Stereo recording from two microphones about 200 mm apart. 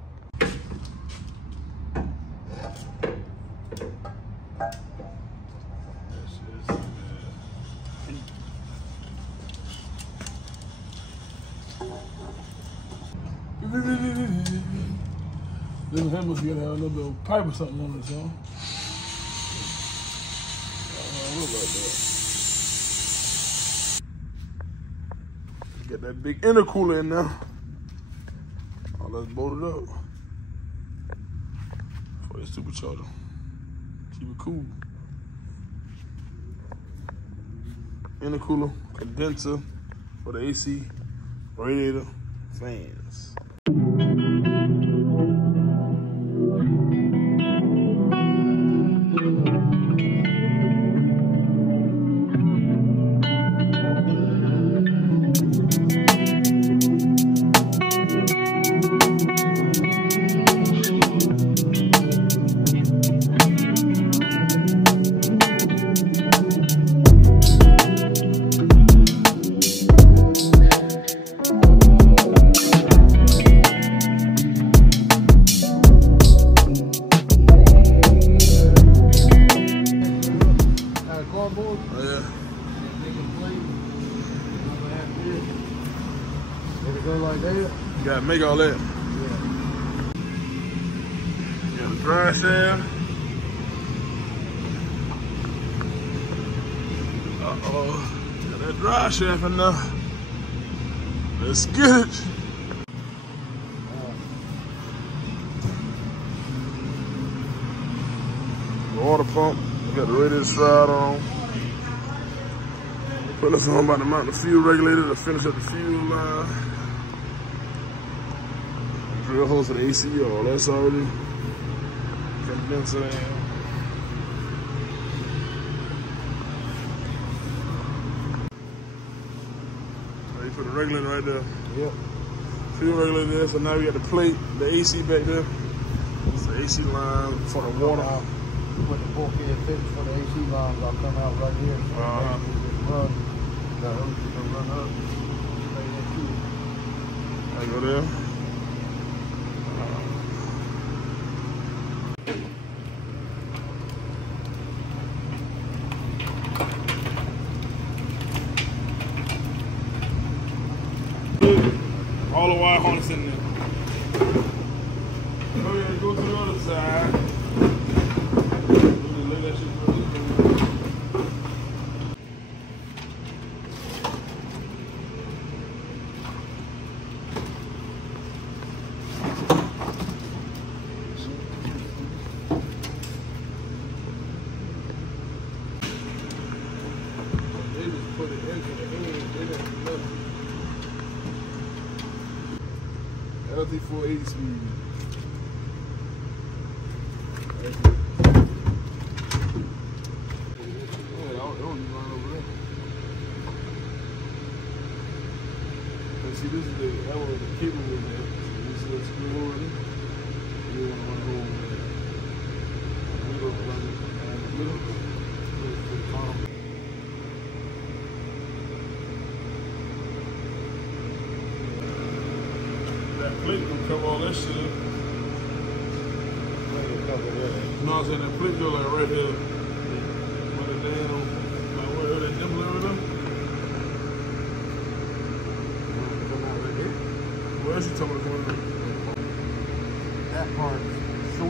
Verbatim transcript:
This hand must get a little bit of pipe or something on it, so. Uh, look like that. Get that big intercooler in now. Oh, let's bolt it up for the supercharger. Keep it cool. Intercooler, condenser for the A C, radiator, fans. You gotta make all that. Yeah. You got a dry shaft. Uh-oh. Got that dry shaft in there. Let's get it. The water pump. We got the radiator slide on. Put us on about to mount the fuel regulator to finish up the fuel line. Drill holes for the A C, all that's already condenser in. So you put the regulator right there. Yep. Fuel regulator there, so now we got the plate, the A C back there. It's the A C line for the water. Uh, put the bulkhead fitting for the A C lines, I'll come out right here. So uh-huh. Run. That hose is gonna run up. There you go there. All the wire harness in there. Oh yeah, go to the other side. Look at that shit. They just put it into the end. They didn't know. L T four eighty speed. Yeah, I don't even run over there. But see, this is the, that was the cable with that. So this is the screw over there. You want to run it over there. We go run it in the middle. Put the bottom. That plate will cover all that shit. Cover that. No, I'm saying that plate go like right here. Put it down. Like where that nipple over there? Come out right there. Where else you talking about going? That part.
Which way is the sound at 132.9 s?
10° left (ahead or behind).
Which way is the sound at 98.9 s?
Centre (ahead or behind).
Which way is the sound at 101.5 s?
20° left (ahead or behind).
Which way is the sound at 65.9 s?
Centre (ahead or behind).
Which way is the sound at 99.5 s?
20° left (ahead or behind).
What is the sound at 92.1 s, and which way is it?
Speech, 10° left (ahead or behind).